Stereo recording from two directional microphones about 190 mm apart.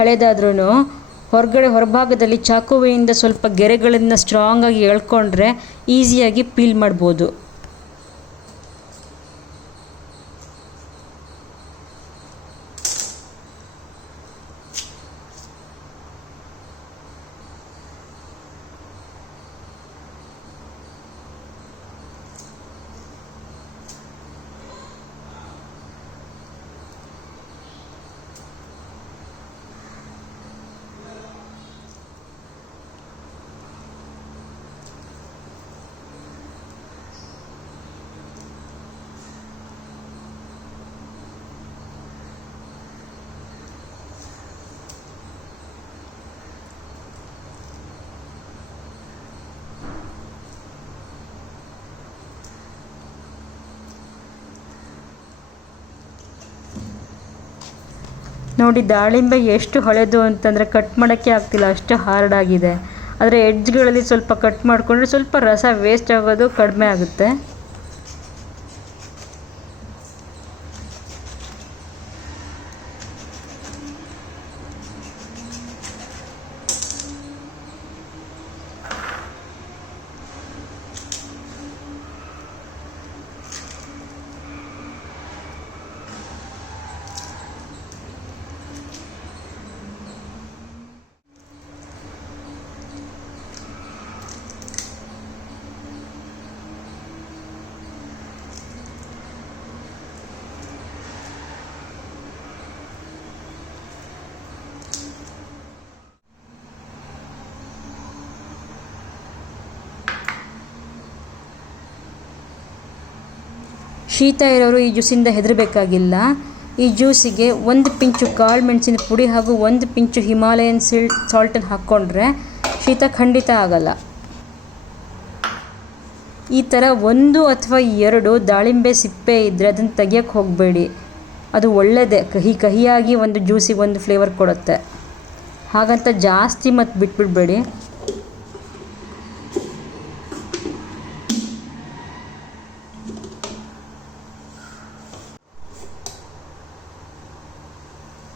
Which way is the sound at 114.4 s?
20° left (ahead or behind).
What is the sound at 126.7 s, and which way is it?
A woman's voice, 20° left (ahead or behind).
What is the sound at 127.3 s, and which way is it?
Speech, 20° left (ahead or behind).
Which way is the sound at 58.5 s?
20° left (ahead or behind).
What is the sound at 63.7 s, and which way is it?
A woman's voice, 20° left (ahead or behind).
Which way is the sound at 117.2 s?
20° left (ahead or behind).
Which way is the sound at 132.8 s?
20° left (ahead or behind).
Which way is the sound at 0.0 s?
25° left (ahead or behind).